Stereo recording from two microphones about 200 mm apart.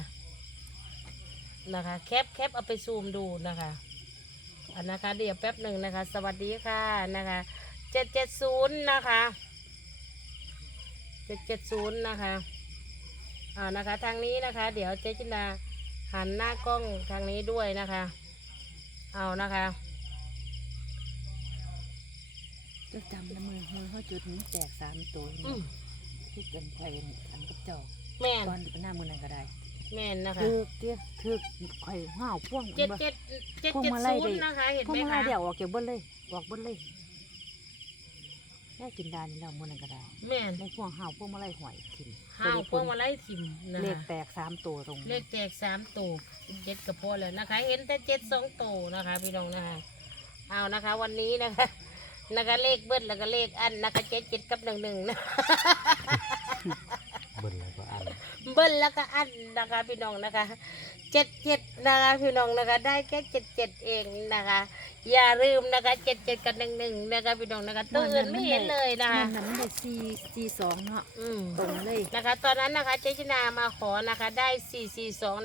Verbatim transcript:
นะคะแคปแคปเอาไปซูมดูนะคะอันนะคะเดี๋ยวแป๊บหนึ่งนะคะสวัสดีค่ะนะคะเจ็ดเจ็ดศูนย์นะคะเจ็ดเจ็ดศูนย์นะคะอ่านะคะทางนี้นะคะเดี๋ยวเจ๊จินดาหันหน้ากล้องทางนี้ด้วยนะคะเอานะคะจะจำน้ำมือเขาจุดนี้แตกสามตัวที่เกินไฟอันกับเจ้าแม่นก้อนเป็นหน้ามือนั่นก็ได้แม่นนะคะถือเตี้ยถือไข่ห่าวพ่วงเจ็ดเจ็ดเจ็ดเจ็ดศูนย์นะคะเห็นไหมคะเดี๋ยวออกเก็บบนเลยออกบนเลยแค่กินดานนี่แล้วมือนั่นก็ได้แม่นในพ่วงห่าวพ่วงมาไล่หอยถิ่มห่าวพ่วงมาไล่ถิ่มนะคะเลขแตกสามตัวตรงเลขแตกสามตัวเจ็ดกระโปงเลยนะคะเห็นแต่เจ็ดสองตัวนะคะพี่น้องนะคะเอานะคะวันนี้นะคะนะคะเลขเบิ้ลแล้วก็เลขอันนะคะเจ็ดเจ็ดกับหนึ่งหนึ่งนะเบิ้ลแล้วก็อันเบิ้ลแล้วก็อันนะคะพี่น้องนะคะเจ็ดเจ็ดนะคะพี่น้องนะคะได้แค่เจ็ดเจ็ดเองนะคะอย่าลืมนะคะเจ็ดเจ็ดกับหนึ่งหนึ่งนะคะพี่น้องนะคะตัวอื่นไม่เห็นเลยนะคะมันไม่ได้สี่สี่สองเนาะตรงเลยนะคะตอนนั้นนะคะเจจินามาขอนะคะได้สี่สี่สอง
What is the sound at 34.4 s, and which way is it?
Speech, 60° left (ahead or behind).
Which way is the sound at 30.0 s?
40° left (ahead or behind).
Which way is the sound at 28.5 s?
50° right (ahead or behind).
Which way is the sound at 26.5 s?
50° right (ahead or behind).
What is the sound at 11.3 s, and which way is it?
Speech, 10° left (ahead or behind).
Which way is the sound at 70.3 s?
45° right (ahead or behind).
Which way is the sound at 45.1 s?
70° left (ahead or behind).